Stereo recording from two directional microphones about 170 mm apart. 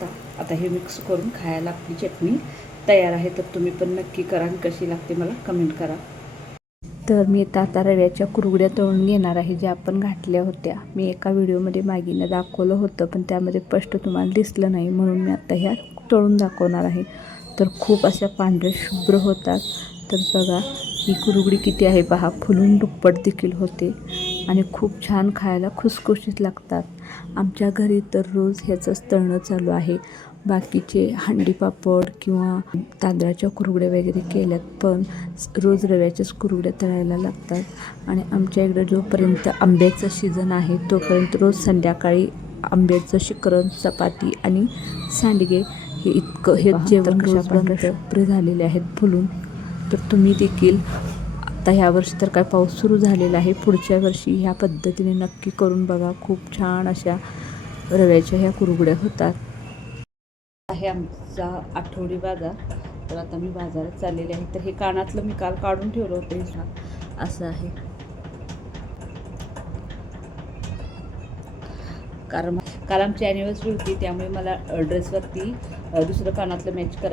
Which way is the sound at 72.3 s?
Centre (ahead or behind).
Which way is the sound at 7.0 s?
15° left (ahead or behind).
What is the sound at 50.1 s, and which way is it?
A woman's voice, 30° left (ahead or behind).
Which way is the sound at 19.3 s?
20° left (ahead or behind).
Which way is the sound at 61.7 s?
Centre (ahead or behind).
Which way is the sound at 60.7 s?
Centre (ahead or behind).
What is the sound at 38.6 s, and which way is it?
Speech, 25° left (ahead or behind).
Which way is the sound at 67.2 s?
5° left (ahead or behind).